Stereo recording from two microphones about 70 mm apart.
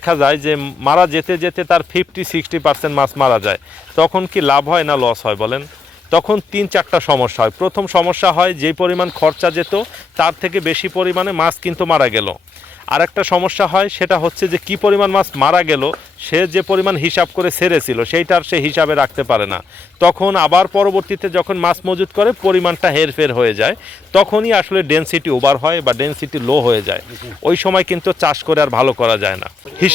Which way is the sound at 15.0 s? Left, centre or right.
Centre.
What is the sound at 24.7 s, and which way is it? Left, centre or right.
Speech, right.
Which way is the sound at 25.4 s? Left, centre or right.
Right.